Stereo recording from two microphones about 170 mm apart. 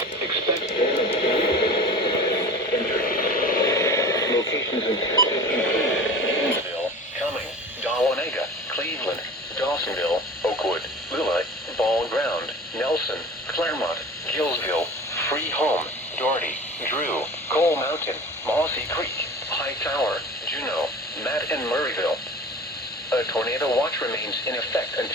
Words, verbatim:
Expect damage. Locations in Evansville, Cumming, Dahlonega, Cleveland, Dawsonville, Oakwood, Lilley, Ball Ground, Nelson, Claremont, Gillsville, Free Home, Doherty, Drew, Coal Mountain, Mossy Creek, High Tower, Juneau, Matt and Murrayville. A tornado watch remains in effect until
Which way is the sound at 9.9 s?
Centre (ahead or behind).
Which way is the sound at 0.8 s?
30° left (ahead or behind).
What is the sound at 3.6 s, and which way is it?
Radio, 20° left (ahead or behind).